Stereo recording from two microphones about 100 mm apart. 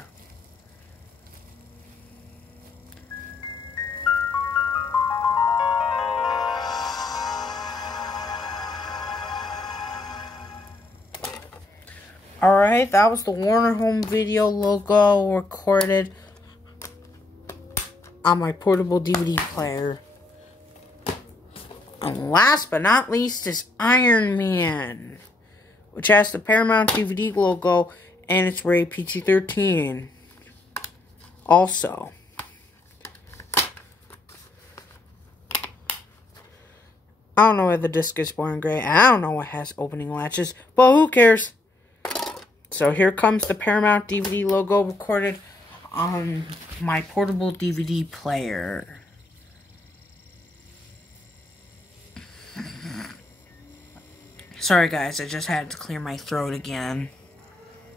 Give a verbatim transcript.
Alright, that was the Warner Home Video logo recorded on my portable D V D player. And last but not least is Iron Man, which has the Paramount D V D logo and it's rated P G thirteen. Also. I don't know why the disc is born gray. I don't know what has opening latches, but who cares? So here comes the Paramount D V D logo recorded on my portable D V D player. Sorry guys, I just had to clear my throat again.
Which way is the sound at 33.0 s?
25° left (ahead or behind).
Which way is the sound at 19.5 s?
35° left (ahead or behind).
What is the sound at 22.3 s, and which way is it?
Speech, 40° left (ahead or behind).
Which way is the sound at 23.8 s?
15° left (ahead or behind).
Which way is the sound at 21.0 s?
65° left (ahead or behind).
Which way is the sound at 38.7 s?
15° left (ahead or behind).